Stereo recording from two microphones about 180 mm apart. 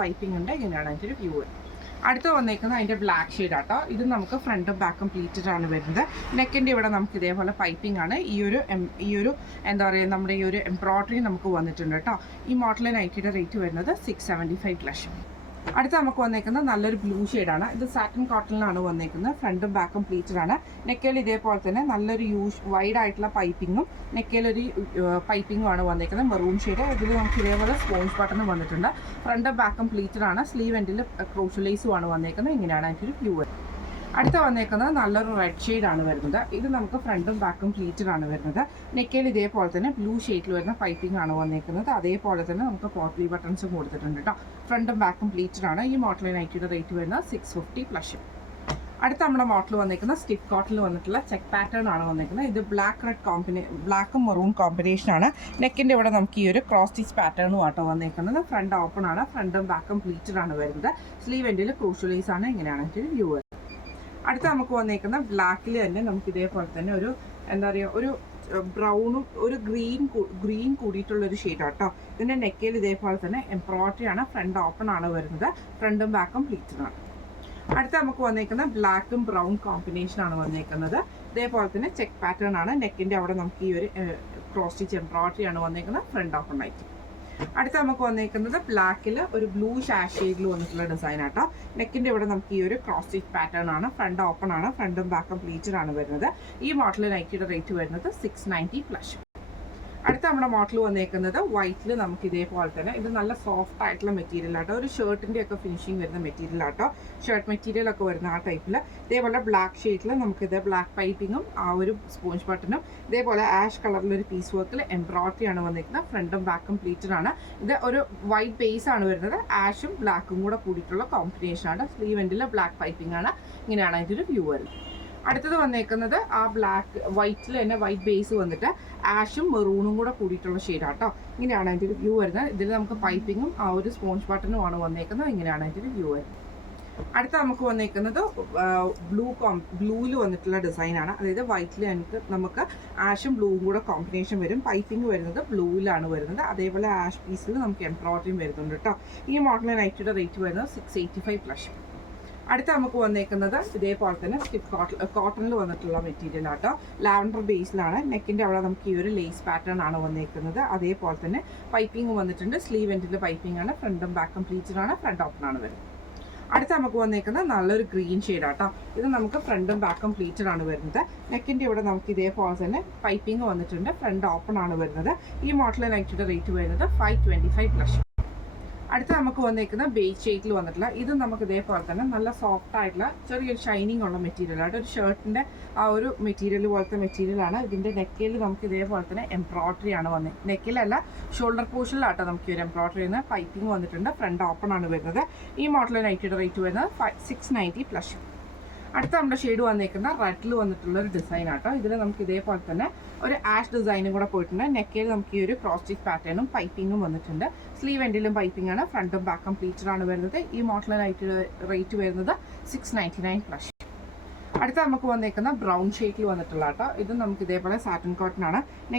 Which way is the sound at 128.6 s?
20° right (ahead or behind).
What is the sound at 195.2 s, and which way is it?
Speech, 10° right (ahead or behind).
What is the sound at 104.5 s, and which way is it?
A woman's voice, 20° right (ahead or behind).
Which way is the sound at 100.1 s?
15° right (ahead or behind).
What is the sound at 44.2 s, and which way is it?
A woman's voice, 20° right (ahead or behind).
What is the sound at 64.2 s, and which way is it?
A woman's voice, 10° right (ahead or behind).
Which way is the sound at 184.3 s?
20° right (ahead or behind).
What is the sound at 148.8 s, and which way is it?
Speech, 15° right (ahead or behind).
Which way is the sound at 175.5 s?
20° right (ahead or behind).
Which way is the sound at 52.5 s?
25° right (ahead or behind).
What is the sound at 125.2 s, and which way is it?
A woman's voice, 20° right (ahead or behind).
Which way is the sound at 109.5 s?
15° right (ahead or behind).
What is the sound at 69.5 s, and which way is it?
A woman's voice, 15° right (ahead or behind).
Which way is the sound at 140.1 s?
20° right (ahead or behind).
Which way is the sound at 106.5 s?
15° right (ahead or behind).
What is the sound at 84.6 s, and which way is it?
A woman's voice, 20° right (ahead or behind).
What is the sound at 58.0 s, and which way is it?
A woman's voice, 20° right (ahead or behind).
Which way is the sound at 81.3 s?
20° right (ahead or behind).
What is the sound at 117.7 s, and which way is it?
A woman's voice, 20° right (ahead or behind).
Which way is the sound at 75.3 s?
15° right (ahead or behind).